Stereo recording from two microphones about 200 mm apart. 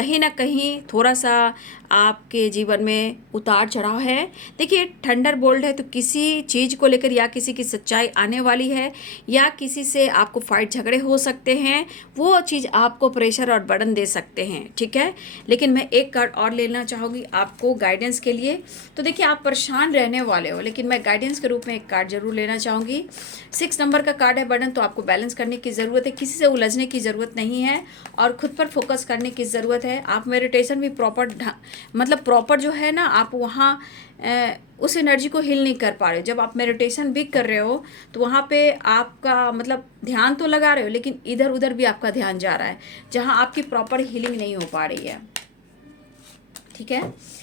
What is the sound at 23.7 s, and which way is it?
Speech, 60° left (ahead or behind).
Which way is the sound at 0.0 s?
40° left (ahead or behind).